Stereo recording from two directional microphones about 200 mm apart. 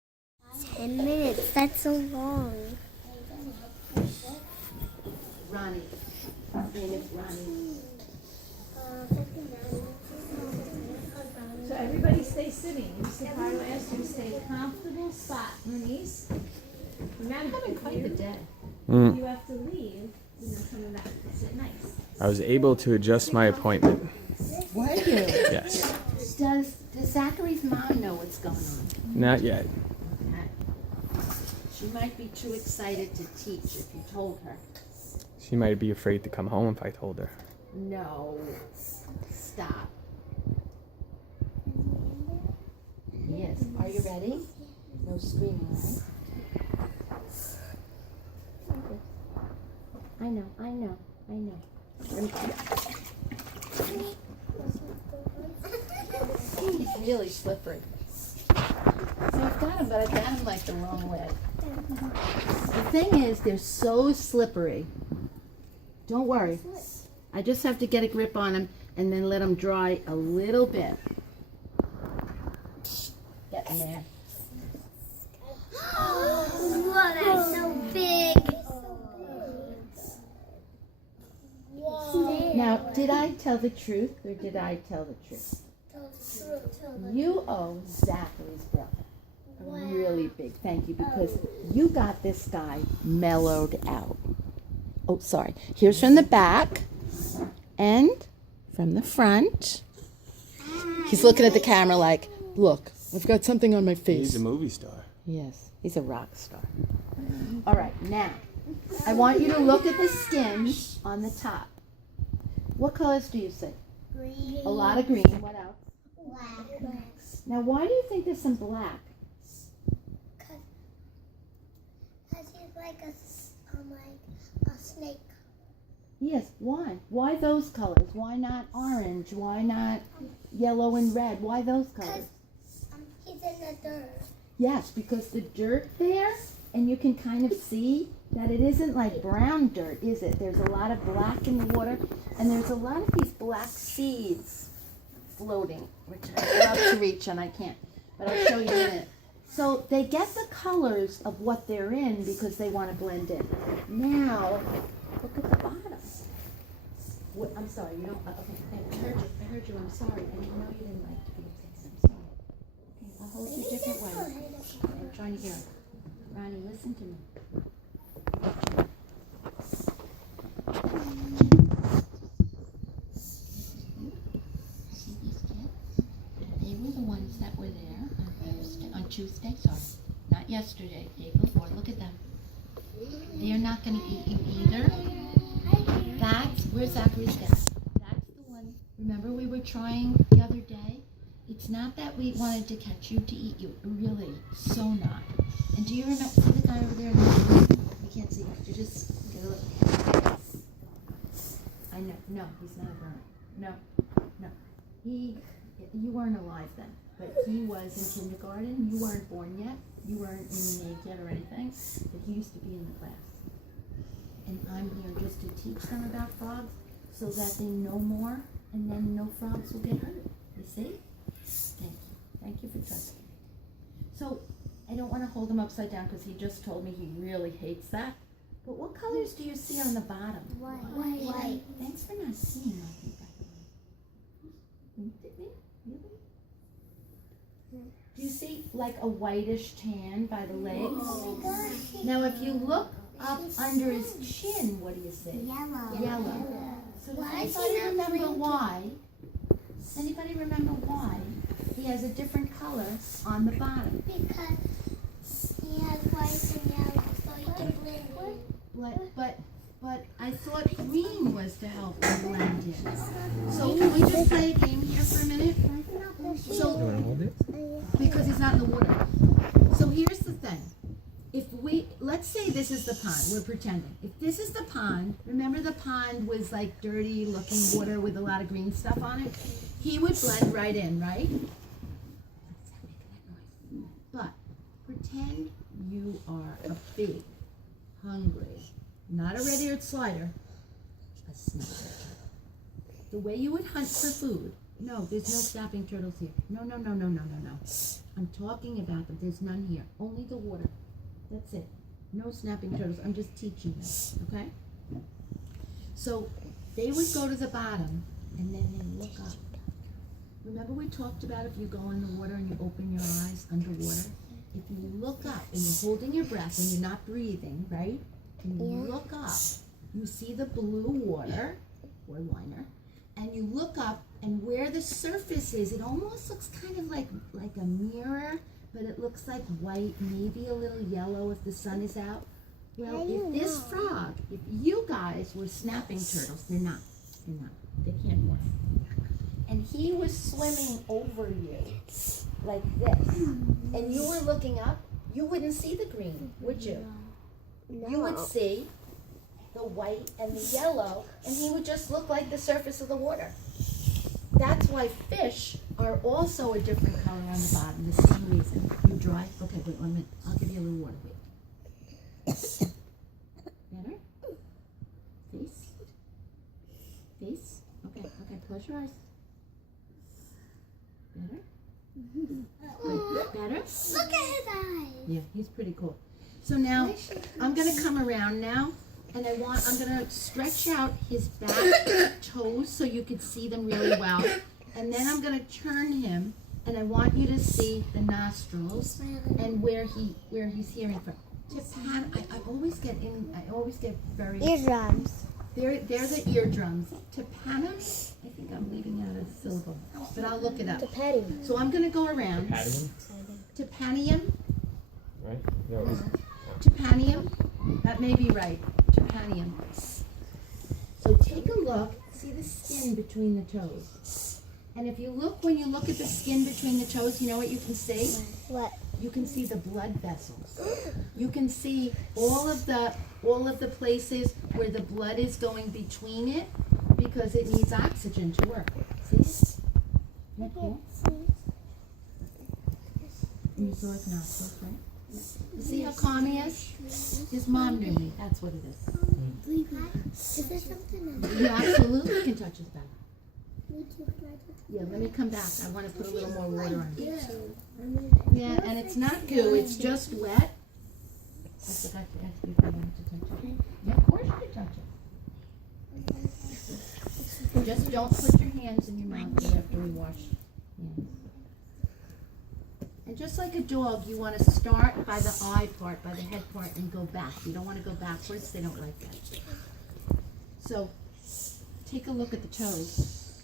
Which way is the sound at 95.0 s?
15° right (ahead or behind).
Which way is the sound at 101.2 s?
20° right (ahead or behind).